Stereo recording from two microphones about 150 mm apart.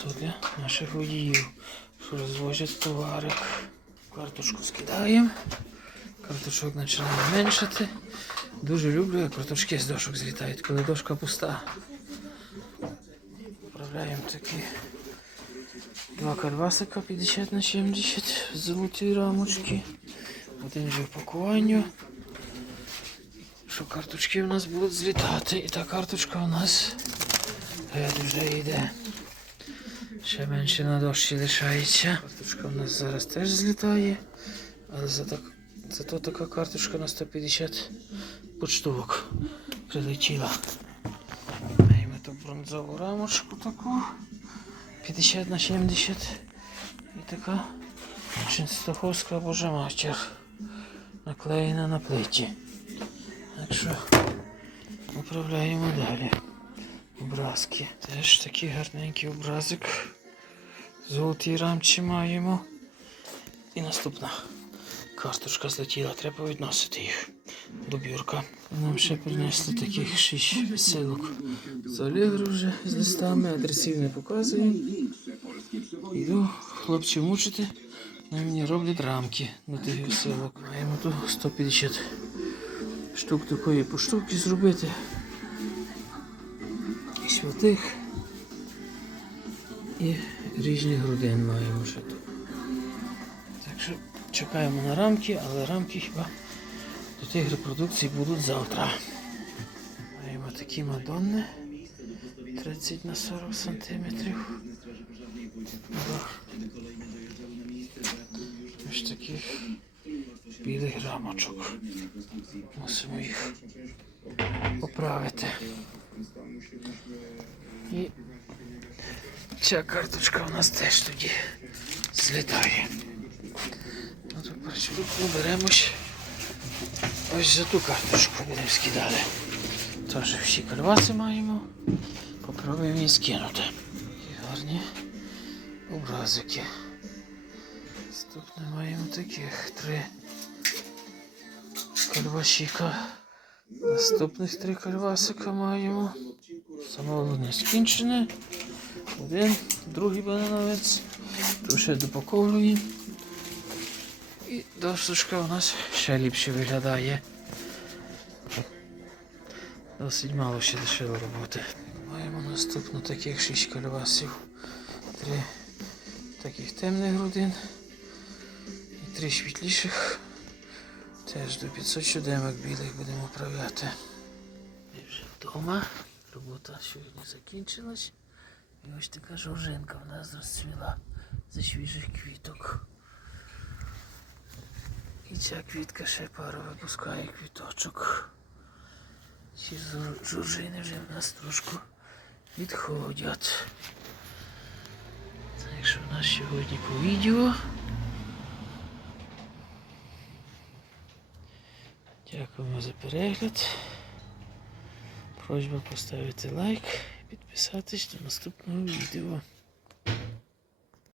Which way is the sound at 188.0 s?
40° left (ahead or behind).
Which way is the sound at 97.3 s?
10° left (ahead or behind).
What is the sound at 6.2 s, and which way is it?
Speech, centre (ahead or behind).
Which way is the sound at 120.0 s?
15° left (ahead or behind).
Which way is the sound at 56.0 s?
15° left (ahead or behind).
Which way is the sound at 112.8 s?
10° left (ahead or behind).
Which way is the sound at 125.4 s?
Centre (ahead or behind).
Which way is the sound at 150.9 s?
20° right (ahead or behind).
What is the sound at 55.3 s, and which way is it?
Speech, centre (ahead or behind).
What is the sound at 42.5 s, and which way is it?
Speech, centre (ahead or behind).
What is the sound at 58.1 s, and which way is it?
Speech, 5° left (ahead or behind).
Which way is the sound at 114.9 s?
10° left (ahead or behind).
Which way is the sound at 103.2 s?
Centre (ahead or behind).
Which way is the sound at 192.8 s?
20° left (ahead or behind).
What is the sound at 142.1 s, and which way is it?
Speech, centre (ahead or behind).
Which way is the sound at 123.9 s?
5° left (ahead or behind).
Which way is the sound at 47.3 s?
5° left (ahead or behind).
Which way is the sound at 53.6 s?
40° left (ahead or behind).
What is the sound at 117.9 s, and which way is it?
Speech, centre (ahead or behind).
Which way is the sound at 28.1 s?
20° right (ahead or behind).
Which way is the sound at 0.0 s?
10° left (ahead or behind).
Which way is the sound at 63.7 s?
5° right (ahead or behind).